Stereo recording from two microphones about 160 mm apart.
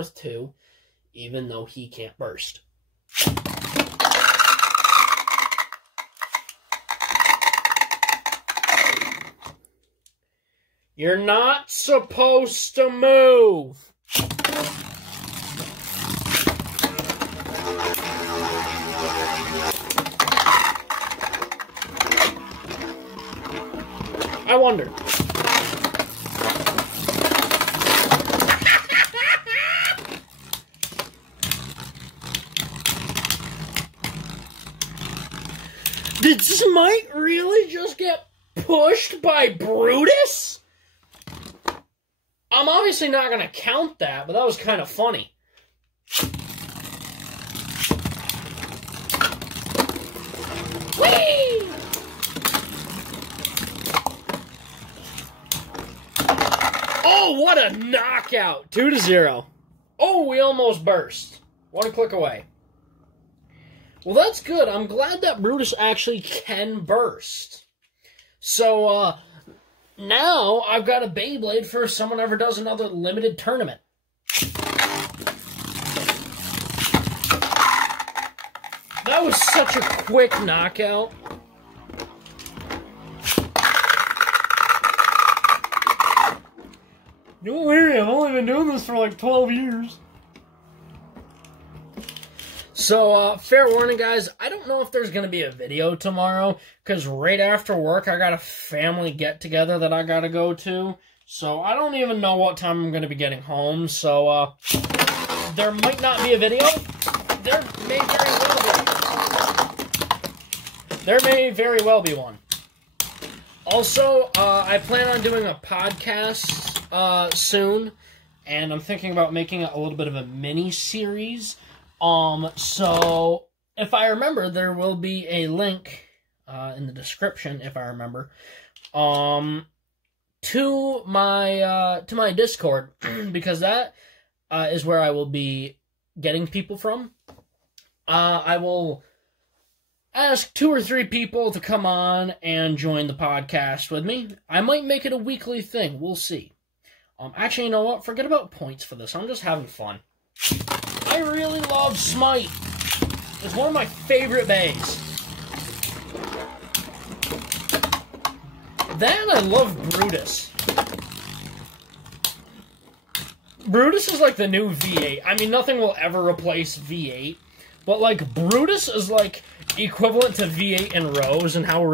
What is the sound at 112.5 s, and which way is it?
Typewriter, centre (ahead or behind).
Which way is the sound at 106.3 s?
55° right (ahead or behind).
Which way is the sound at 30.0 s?
5° right (ahead or behind).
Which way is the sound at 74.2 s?
Centre (ahead or behind).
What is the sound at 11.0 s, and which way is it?
Speech, 70° right (ahead or behind).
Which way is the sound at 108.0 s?
25° right (ahead or behind).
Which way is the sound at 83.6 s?
15° left (ahead or behind).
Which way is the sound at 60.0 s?
70° right (ahead or behind).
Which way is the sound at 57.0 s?
70° right (ahead or behind).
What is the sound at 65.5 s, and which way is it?
Speech, 45° right (ahead or behind).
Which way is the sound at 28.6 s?
65° right (ahead or behind).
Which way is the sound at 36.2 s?
60° right (ahead or behind).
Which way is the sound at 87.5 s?
60° right (ahead or behind).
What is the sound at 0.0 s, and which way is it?
Speech, 65° right (ahead or behind).